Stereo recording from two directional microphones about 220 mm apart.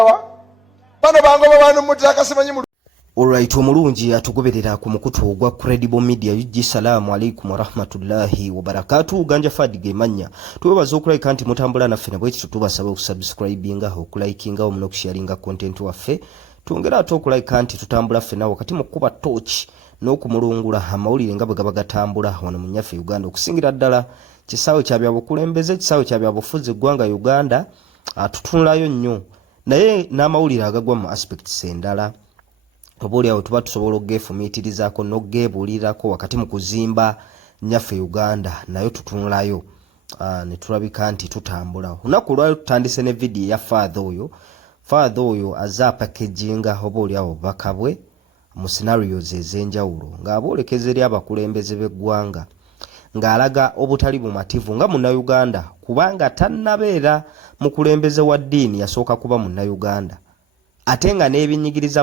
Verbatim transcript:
bano bango babanu mutaka simanyi mu. Alright, omulungi atugoberera ku mukutu ogwa Credible Media. Yuji salamu alaikum wa rahmatullahi wa barakatuh. Ganja Fadige manya tuwebaza okulike nti mutambula naffe nabwe tubasaba okusubscribinga okulikinga omuno okusharinga content waffe tuongera ate okulike nti tutambula ffe nawe wakati mukuba torch n'okumulungula amawulire nga bwe gaba gatambula wano mu nyaffe Uganda okusingira ddala kisaawe kya byabukulembeze kisaawe kya byabufuzi eggwanga Uganda atutunulayo nnyo naye n'amawulire agagwa mu aspects endala obuli awo tuba tusobola ogefumiitirizaako n'ogeebuulirako wakati mu kuzimba nyaffe Uganda nayo tutunulayo uh, ne tulabika nti tutambula olunaku lwali tutandise ne vidiyo ya father oyo father oyo aza packaginga obuli awo bakabwe mu scenarios ez'enjawulo ng'aboolekeza eri abakulembeze b'eggwanga ng'alaga obutali bumativu nga munnayuganda kubanga tannabeera mukulembeze wa ddiini yasooka kuba munnayuganda ate nga n'ebinyigiriza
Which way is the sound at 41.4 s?
35° right (ahead or behind).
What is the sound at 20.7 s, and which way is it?
Speech, 35° right (ahead or behind).